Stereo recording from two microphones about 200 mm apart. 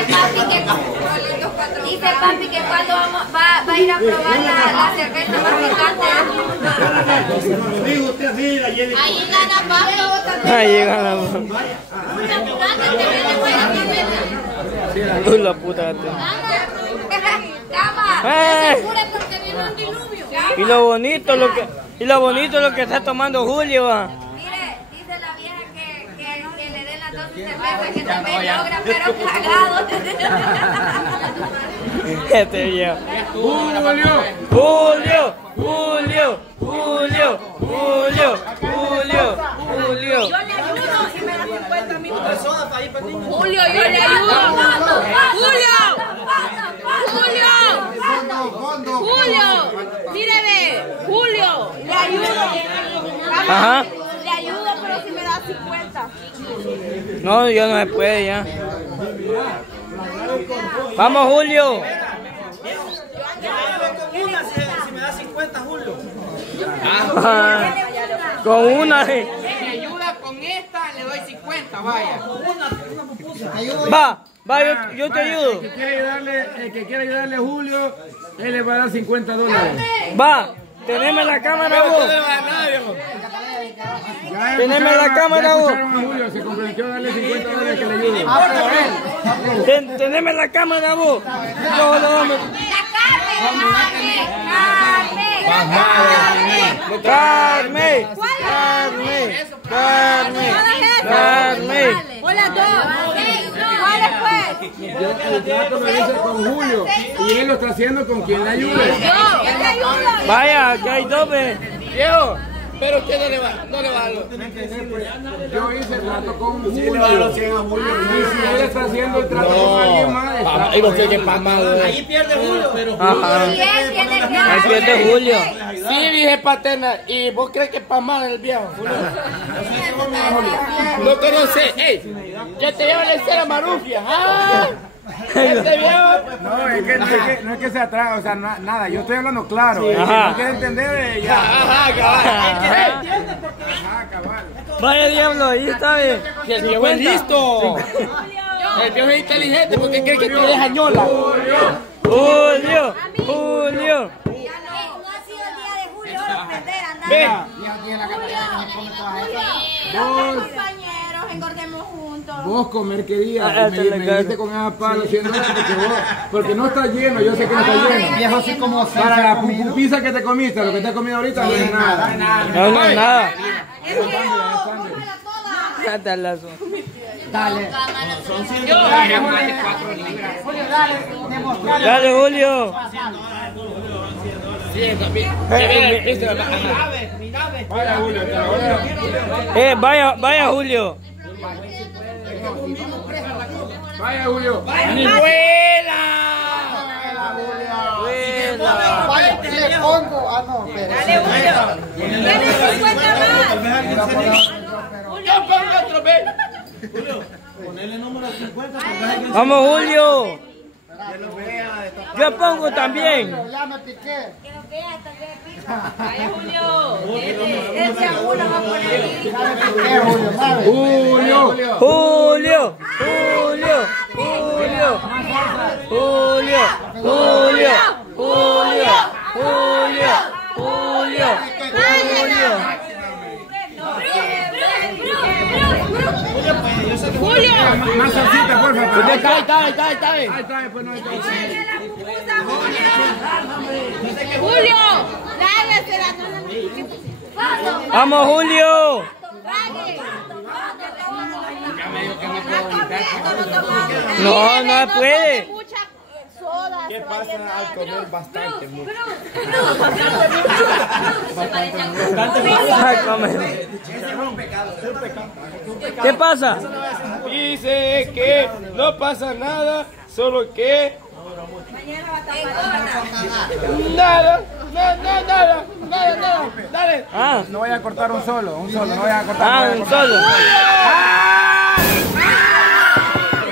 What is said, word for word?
Papi que, dice papi que cuando vamos, va, va a ir a probar la, la cerveza más picante. Ahí gana papi. Ahí gana papi. Tú la puta. Y lo bonito lo que y lo bonito lo que está tomando Julio. Va. Mire, dice la vieja que, que, que le den las dos cervezas que también logra, pero cagado. Este viejo. Julio, Julio, Julio, Julio, Julio, Julio, Julio. Yo le ayudo y me da cincuenta mil personas para ir para ti. Julio, yo le ayudo. Julio, Julio, Julio, míreme, Julio, le ayudo. Ajá. Le ayudo, pero si me da cincuenta. No, yo no se puede ya. Vamos, Julio. Yo con una si, si me da cincuenta, Julio. Ah, con una. Si me ayuda con esta, le doy cincuenta, vaya. Va, va, yo, yo te ayudo. El que quiere ayudarle, el que quiere ayudarle a Julio, él le va a dar cincuenta dólares. Va, teneme la cámara vos. Teneme la cámara vos. Se comprometió a darle cincuenta dólares que le ayude. Ten, teneme la cámara vos. No, no, no. Carmen, Carmen, Carmen, Carmen. Hola, dos. ¿Cuáles pues? Yo el trato me dice con Julio y él lo está haciendo con quien le ayude. Vaya, que hay dos. Viejo. Pero usted no le va, no le va a lo. Yo hice el trato con Julio. Sí, le va a los cien a Julio. Y si él está haciendo el trato no, con alguien más, está. Ahí no sé qué pasa. Ahí pierde Julio. Pero ahí pierde Julio. Sí, dije Patena. ¿Y vos crees que es para mal el viejo? No conoces. Ey, que te lleva la escena Marufia. ¡Ah! Este viejo. No, es que, no, es que, no es que se atrasa, o sea, na, nada, yo estoy hablando claro. Sí. Eh, si no quiere entender, ya. Ajá, cabal. Ajá, cabal. Vaya diablo, ahí está bien. Que el viejo es listo. El viejo es inteligente porque cree que tú eres añola. Julio, Julio, Julio. No ha sido el día de Julio, ahora aprender a andar. Ven. Compañeros, engordemos juntos. Vos comer qué día, ah, me, me dijiste con esa palo haciendo eso porque vos, porque no está lleno, yo sé que no está lleno. Viejo así como para la pizza que te comiste, lo que te has comido ahorita no es nada. No, no es nada. Es que dale. Son ciento cuatro libras. Julio, dale, demostrale. Dale, Julio. Vaya, Julio. Eh, vaya, vaya, Julio. Vaya, Julio. ¡Ni vuela! Vaya, le pongo. Ah, no, pero. Dale, Julio. Dale cincuenta más. Yo pongo otro vez. Julio, ponele número cincuenta. Vamos, Julio. Yo pongo también. Ya me piqué. Que nos vea hasta que pica. Vaya, Julio. Ese uno va a poner ahí. Julio. Julio. Julio. Julio. Julio. Julio. Julio. Julio. Julio. Julio. Julio, más salsita, por favor. Ahí está, ahí está, ahí está, ahí está. Ahí está, pues no hay que. Julio, láguesela. Vamos, Julio. No, no puede. ¿Qué pasa al comer bastante mucho? ¿Qué pasa? Dice que no pasa nada, solo que nada, nada, nada, nada, nada, dale. Ah, no voy a cortar un solo, un solo, no voy a cortar. Ah, un solo.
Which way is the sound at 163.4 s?
20° right (ahead or behind).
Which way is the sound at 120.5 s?
35° left (ahead or behind).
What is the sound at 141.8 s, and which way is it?
Speech, 40° left (ahead or behind).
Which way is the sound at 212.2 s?
10° left (ahead or behind).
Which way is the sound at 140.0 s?
5° right (ahead or behind).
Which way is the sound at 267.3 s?
15° left (ahead or behind).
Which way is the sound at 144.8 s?
25° left (ahead or behind).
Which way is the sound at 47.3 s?
50° right (ahead or behind).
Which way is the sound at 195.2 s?
45° left (ahead or behind).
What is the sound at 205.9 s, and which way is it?
Speech, 55° left (ahead or behind).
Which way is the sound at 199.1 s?
25° right (ahead or behind).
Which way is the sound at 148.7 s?
60° left (ahead or behind).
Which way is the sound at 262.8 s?
15° left (ahead or behind).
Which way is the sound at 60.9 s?
5° left (ahead or behind).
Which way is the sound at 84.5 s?
20° left (ahead or behind).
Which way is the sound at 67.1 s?
10° left (ahead or behind).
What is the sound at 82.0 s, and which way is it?
A man's voice, 65° left (ahead or behind).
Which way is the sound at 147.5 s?
20° left (ahead or behind).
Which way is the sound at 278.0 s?
5° left (ahead or behind).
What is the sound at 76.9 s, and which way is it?
A man's voice, 40° right (ahead or behind).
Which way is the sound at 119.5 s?
40° left (ahead or behind).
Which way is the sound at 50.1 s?
50° right (ahead or behind).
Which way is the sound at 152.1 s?
Centre (ahead or behind).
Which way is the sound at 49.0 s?
50° right (ahead or behind).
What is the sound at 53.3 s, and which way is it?
Children playing, centre (ahead or behind).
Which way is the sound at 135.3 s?
20° left (ahead or behind).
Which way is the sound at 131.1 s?
60° left (ahead or behind).